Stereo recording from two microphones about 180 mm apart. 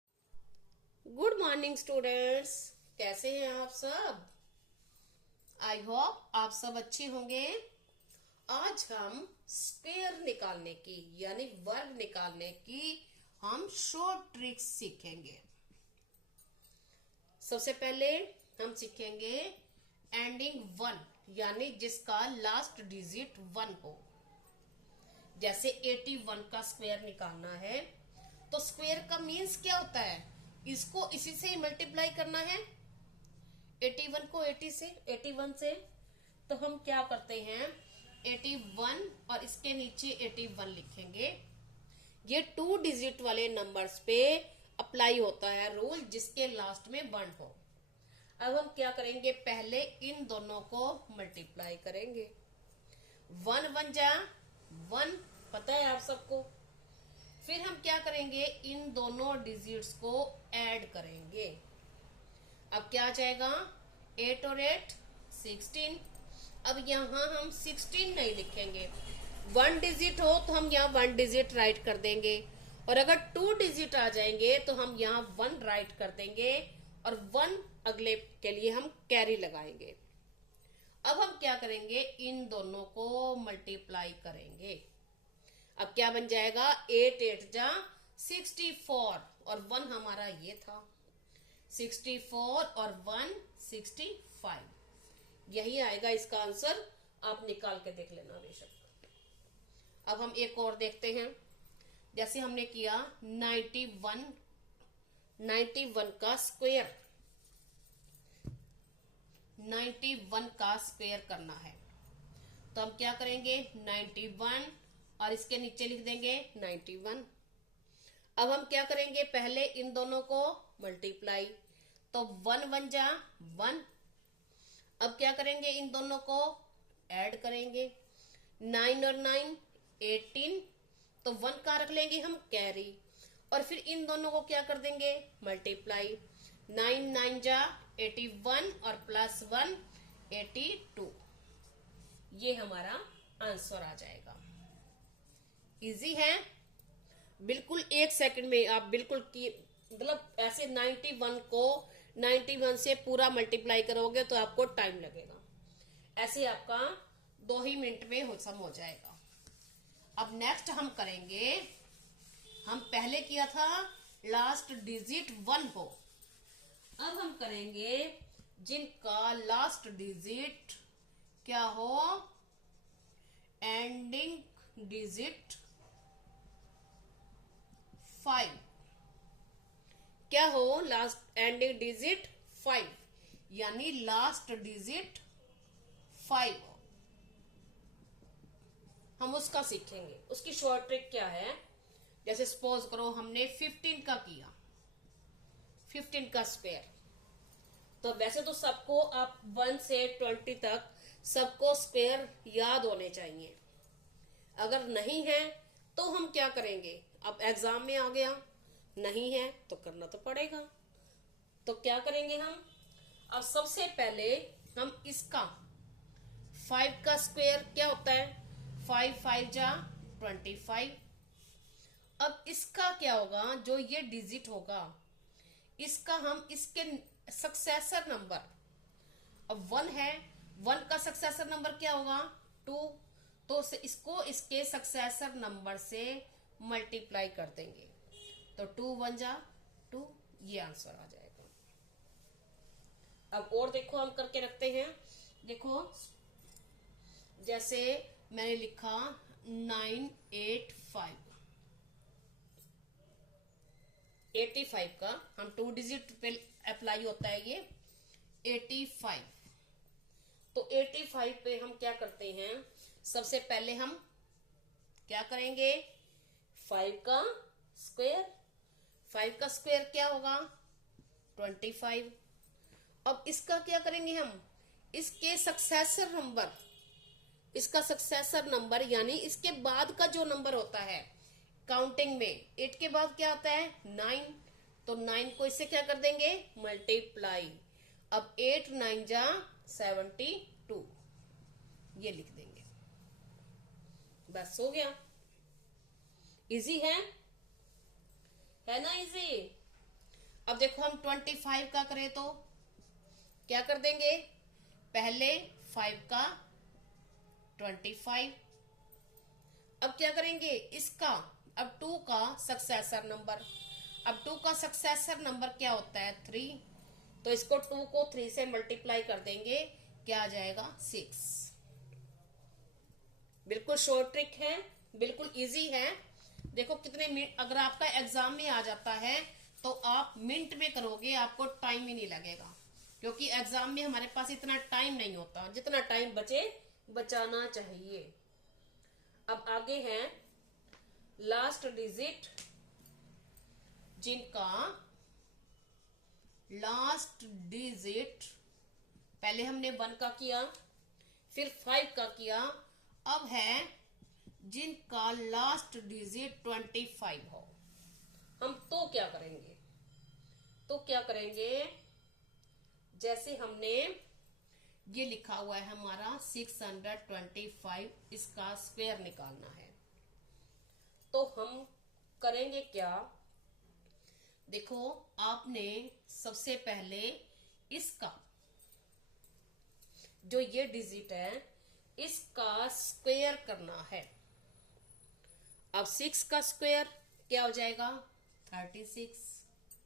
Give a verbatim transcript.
Good morning students, कैसे हैं आप सब? आई होप आप सब अच्छे होंगे। आज हम स्क्वायर निकालने की यानी वर्ग निकालने की हम शॉर्ट ट्रिक्स सीखेंगे। सबसे पहले हम सीखेंगे एंडिंग वन यानी जिसका लास्ट डिजिट वन हो। जैसे इक्यासी का स्क्वायर निकालना है तो स्क्वायर का मीन्स क्या होता है? इसको इसी से मल्टीप्लाई करना है। इक्यासी को अस्सी से इक्यासी से तो हम क्या करते हैं, इक्यासी और इसके नीचे इक्यासी लिखेंगे। ये टू डिजिट वाले नंबर्स पे अप्लाई होता है रूल जिसके लास्ट में वन हो। अब हम क्या करेंगे, पहले इन दोनों को मल्टीप्लाई करेंगे। वन वन जा वन, पता है आप सबको। फिर हम क्या करेंगे, इन दोनों डिजिट्स को ऐड करेंगे। अब क्या आ जाएगा, एट और एट सिक्सटीन। अब यहां हम सिक्सटीन नहीं लिखेंगे, वन डिजिट हो तो हम यहाँ वन डिजिट राइट कर देंगे, और अगर टू डिजिट आ जाएंगे तो हम यहाँ वन राइट कर देंगे और वन अगले के लिए हम कैरी लगाएंगे। अब हम क्या करेंगे, इन दोनों को मल्टीप्लाई करेंगे। अब क्या बन जाएगा, एट एट जा सिक्सटी फोर और वन हमारा ये था, सिक्सटी फोर और वन सिक्सटी फाइव। यही आएगा इसका आंसर, आप निकाल के देख लेना बेशक। अब हम एक और देखते हैं। जैसे हमने किया नाइन्टी वन, नाइन्टी वन का स्क्वायर, नाइन्टी वन का स्क्वायर करना है तो हम क्या करेंगे, नाइन्टी वन और इसके नीचे लिख देंगे नाइन्टी वन। अब हम क्या करेंगे, पहले इन दोनों को मल्टीप्लाई, तो वन वन जा वन। अब क्या करेंगे, इन दोनों को ऐड करेंगे। नाइन और नाइन एटीन, तो वन का रख लेंगे हम कैरी, और फिर इन दोनों को क्या कर देंगे, मल्टीप्लाई। नाइन नाइन जा एटी वन और प्लस वन एटी टू। ये हमारा आंसर आ जाएगा। इजी है, बिल्कुल एक सेकंड में आप बिल्कुल की मतलब ऐसे नाइन्टी वन को नाइन्टी वन से पूरा मल्टीप्लाई करोगे तो आपको टाइम लगेगा। ऐसे आपका दो ही मिनट में खत्म हो जाएगा। अब नेक्स्ट हम करेंगे, हम पहले किया था लास्ट डिजिट वन हो। अब हम करेंगे जिनका लास्ट डिजिट क्या हो, एंडिंग डिजिट फाइव। क्या हो, लास्ट एंडिंग डिजिट फाइव यानी लास्ट डिजिट फाइव। हम उसका सीखेंगे, उसकी शॉर्ट ट्रिक क्या है। जैसे सपोज करो हमने फिफ्टीन का किया, फिफ्टीन का स्क्वायर, तो वैसे तो सबको आप वन से ट्वेंटी तक सबको स्क्वायर याद होने चाहिए। अगर नहीं है तो हम क्या करेंगे, अब एग्जाम में आ गया, नहीं है तो करना तो पड़ेगा। तो क्या करेंगे हम, अब सबसे पहले हम इसका फाइव का स्क्वायर क्या होता है, फाइव फाइव जा ट्वेंटी फाइव। अब इसका क्या होगा, जो ये डिजिट होगा इसका हम इसके सक्सेसर नंबर, अब वन है, वन का सक्सेसर नंबर क्या होगा टू, तो इसको इसके सक्सेसर नंबर से मल्टीप्लाई कर देंगे तो टू वन जा टू, ये आंसर आ जाएगा। अब और देखो हम करके रखते हैं, देखो जैसे मैंने लिखा nine eight five, eighty five का हम टू डिजिट पे अप्लाई होता है ये एटी फाइव, तो एटी फाइव पे हम क्या करते हैं, सबसे पहले हम क्या करेंगे, फाइव का स्क्वायर, फाइव का स्क्वायर क्या होगा ट्वेंटी फाइव। अब इसका क्या करेंगे हम, इसके सक्सेसर नंबर, इसका सक्सेसर नंबर यानी इसके बाद का जो नंबर होता है काउंटिंग में, एट के बाद क्या आता है नाइन, तो नाइन को इससे क्या कर देंगे मल्टीप्लाई। अब एट नाइन जा सेवेंटी टू, ये लिख देंगे, बस हो गया। इजी है है ना, इजी। अब देखो हम ट्वेंटी फाइव का करें तो क्या कर देंगे, पहले फाइव का ट्वेंटी फाइव, अब क्या करेंगे इसका, अब टू का सक्सेसर नंबर, अब टू का सक्सेसर नंबर क्या होता है थ्री, तो इसको टू को थ्री से मल्टीप्लाई कर देंगे, क्या आ जाएगा सिक्स। बिल्कुल शॉर्ट ट्रिक है, बिल्कुल इजी है। देखो कितने मिनट, अगर आपका एग्जाम में आ जाता है तो आप मिनट में करोगे, आपको टाइम ही नहीं लगेगा, क्योंकि एग्जाम में हमारे पास इतना टाइम नहीं होता, जितना टाइम बचे बचाना चाहिए। अब आगे है लास्ट डिजिट, जिनका लास्ट डिजिट, पहले हमने वन का किया फिर फाइव का किया, अब है जिनका लास्ट डिजिट ट्वेंटी फाइव हो, हम तो क्या करेंगे, तो क्या करेंगे, जैसे हमने ये लिखा हुआ है हमारा सिक्स हंड्रेड ट्वेंटी फाइव, इसका स्क्वायर निकालना है, तो हम करेंगे क्या, देखो आपने सबसे पहले इसका जो ये डिजिट है इसका स्क्वायर करना है। अब सिक्स का स्क्वायर क्या हो जाएगा थर्टी सिक्स,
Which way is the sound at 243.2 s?
65° right (ahead or behind).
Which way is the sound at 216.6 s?
55° right (ahead or behind).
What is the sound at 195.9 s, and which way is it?
A woman's voice, 55° right (ahead or behind).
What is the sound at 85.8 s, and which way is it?
A woman's voice, 55° right (ahead or behind).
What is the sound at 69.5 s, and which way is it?
A woman's voice, 55° right (ahead or behind).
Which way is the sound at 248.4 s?
50° right (ahead or behind).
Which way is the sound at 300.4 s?
55° right (ahead or behind).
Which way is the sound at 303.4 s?
60° right (ahead or behind).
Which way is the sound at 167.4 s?
65° right (ahead or behind).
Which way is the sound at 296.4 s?
55° right (ahead or behind).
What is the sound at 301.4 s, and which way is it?
A woman's voice, 40° right (ahead or behind).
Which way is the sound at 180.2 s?
45° right (ahead or behind).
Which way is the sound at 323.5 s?
50° right (ahead or behind).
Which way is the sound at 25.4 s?
65° right (ahead or behind).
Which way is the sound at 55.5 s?
65° right (ahead or behind).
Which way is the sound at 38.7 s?
55° right (ahead or behind).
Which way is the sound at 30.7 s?
60° right (ahead or behind).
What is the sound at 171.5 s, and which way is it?
A woman's voice, 45° right (ahead or behind).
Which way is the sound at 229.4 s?
55° right (ahead or behind).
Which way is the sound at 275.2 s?
50° right (ahead or behind).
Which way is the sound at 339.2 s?
70° right (ahead or behind).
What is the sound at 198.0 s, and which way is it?
A woman's voice, 55° right (ahead or behind).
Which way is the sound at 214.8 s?
55° right (ahead or behind).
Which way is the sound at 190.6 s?
65° right (ahead or behind).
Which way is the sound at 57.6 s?
55° right (ahead or behind).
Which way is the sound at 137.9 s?
55° right (ahead or behind).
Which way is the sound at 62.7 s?
60° right (ahead or behind).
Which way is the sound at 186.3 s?
45° right (ahead or behind).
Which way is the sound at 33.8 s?
60° right (ahead or behind).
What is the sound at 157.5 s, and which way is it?
A woman's voice, 60° right (ahead or behind).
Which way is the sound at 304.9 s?
50° right (ahead or behind).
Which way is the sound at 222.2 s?
55° right (ahead or behind).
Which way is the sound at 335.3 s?
60° right (ahead or behind).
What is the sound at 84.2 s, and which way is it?
A woman's voice, 60° right (ahead or behind).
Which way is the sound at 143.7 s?
65° right (ahead or behind).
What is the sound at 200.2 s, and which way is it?
A woman's voice, 55° right (ahead or behind).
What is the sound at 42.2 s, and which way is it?
A woman's voice, 45° right (ahead or behind).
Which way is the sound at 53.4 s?
55° right (ahead or behind).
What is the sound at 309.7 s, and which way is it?
A woman's voice, 60° right (ahead or behind).